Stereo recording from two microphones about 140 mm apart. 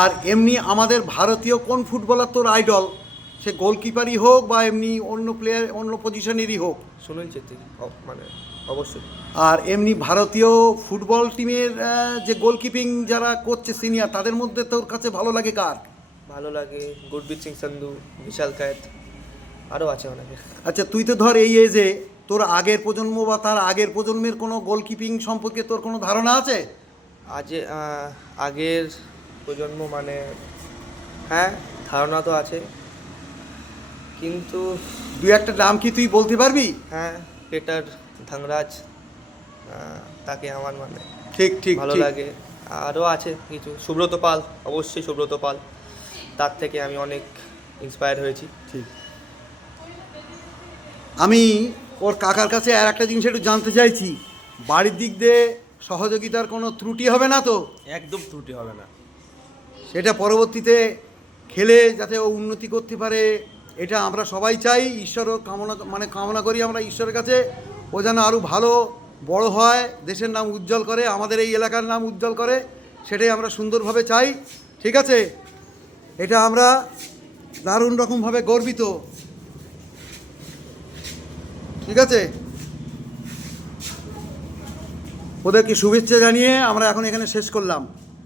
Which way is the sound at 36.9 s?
Centre (ahead or behind).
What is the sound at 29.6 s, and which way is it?
A man's voice, 15° left (ahead or behind).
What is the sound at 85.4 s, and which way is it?
A man's voice, 15° left (ahead or behind).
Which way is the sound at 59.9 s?
5° left (ahead or behind).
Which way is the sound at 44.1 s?
5° left (ahead or behind).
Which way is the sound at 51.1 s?
Centre (ahead or behind).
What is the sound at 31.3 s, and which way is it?
A man's voice, 15° left (ahead or behind).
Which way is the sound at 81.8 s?
Centre (ahead or behind).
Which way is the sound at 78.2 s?
10° left (ahead or behind).